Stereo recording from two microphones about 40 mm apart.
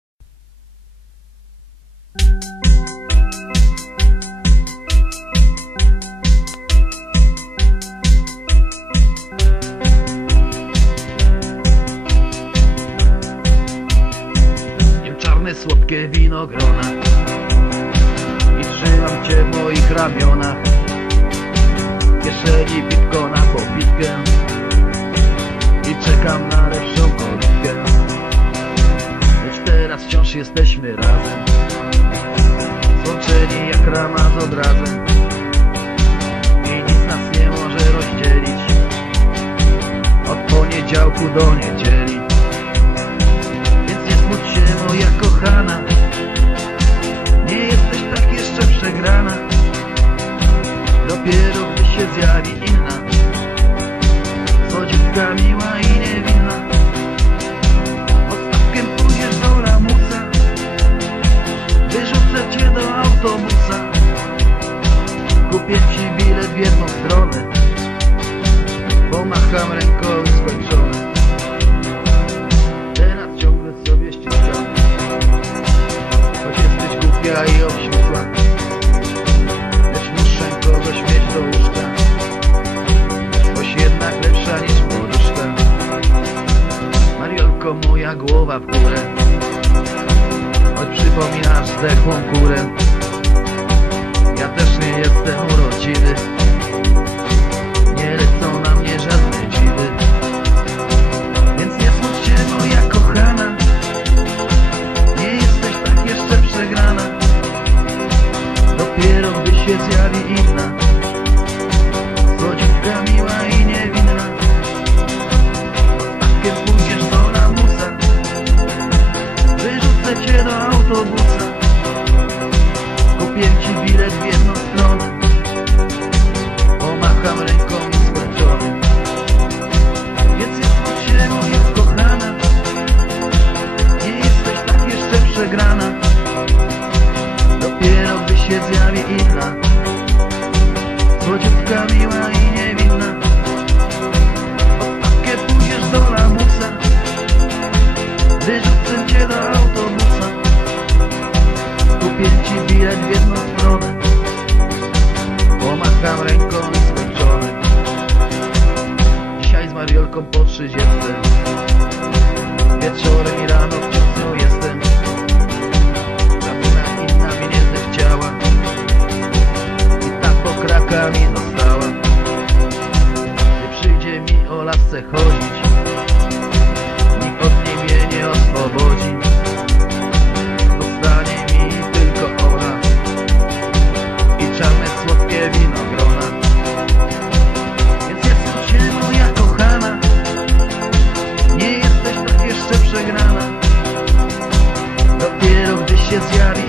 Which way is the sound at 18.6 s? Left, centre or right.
Left.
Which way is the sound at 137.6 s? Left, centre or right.
Left.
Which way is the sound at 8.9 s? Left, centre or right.
Left.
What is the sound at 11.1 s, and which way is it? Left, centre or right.
Music, left.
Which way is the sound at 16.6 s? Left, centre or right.
Centre.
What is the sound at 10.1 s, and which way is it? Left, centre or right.
Music, left.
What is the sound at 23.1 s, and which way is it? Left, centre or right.
Music, left.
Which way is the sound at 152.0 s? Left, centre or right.
Left.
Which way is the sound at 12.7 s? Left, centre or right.
Left.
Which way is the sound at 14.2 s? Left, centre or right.
Left.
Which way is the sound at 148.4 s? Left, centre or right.
Left.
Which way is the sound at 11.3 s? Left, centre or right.
Left.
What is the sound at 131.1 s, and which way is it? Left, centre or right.
Music, left.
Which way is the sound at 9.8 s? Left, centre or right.
Left.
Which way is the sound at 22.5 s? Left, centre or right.
Centre.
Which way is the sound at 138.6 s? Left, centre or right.
Left.